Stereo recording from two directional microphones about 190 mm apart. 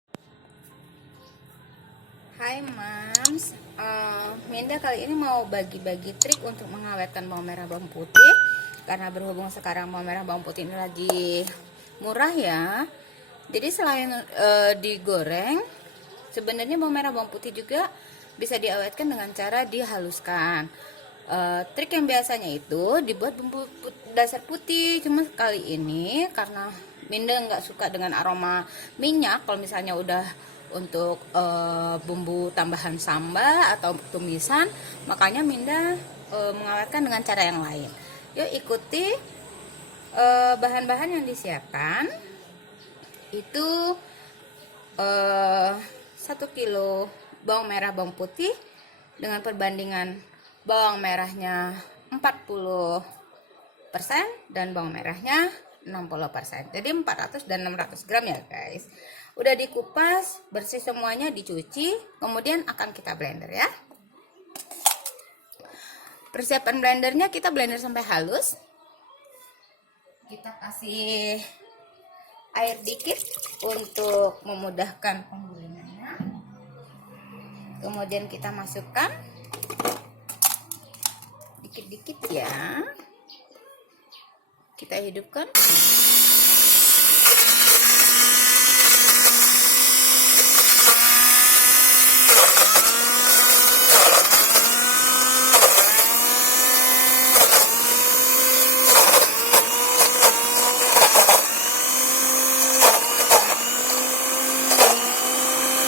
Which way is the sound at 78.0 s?
45° left (ahead or behind).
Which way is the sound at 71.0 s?
55° left (ahead or behind).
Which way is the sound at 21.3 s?
55° left (ahead or behind).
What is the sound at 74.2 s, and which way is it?
Speech, 40° left (ahead or behind).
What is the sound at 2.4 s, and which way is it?
A woman's voice, 50° left (ahead or behind).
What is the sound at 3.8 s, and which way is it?
A woman's voice, 45° left (ahead or behind).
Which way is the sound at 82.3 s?
55° left (ahead or behind).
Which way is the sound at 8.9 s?
55° left (ahead or behind).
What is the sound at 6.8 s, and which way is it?
A woman's voice, 50° left (ahead or behind).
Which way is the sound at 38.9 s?
55° left (ahead or behind).